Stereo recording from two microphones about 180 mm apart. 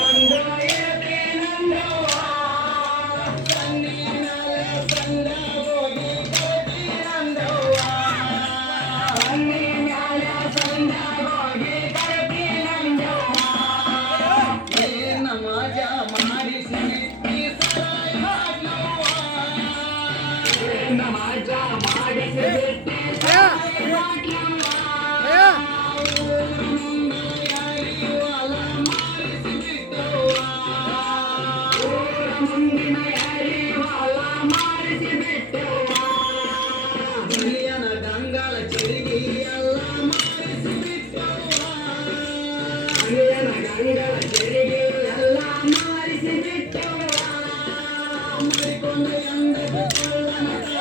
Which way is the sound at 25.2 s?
70° right (ahead or behind).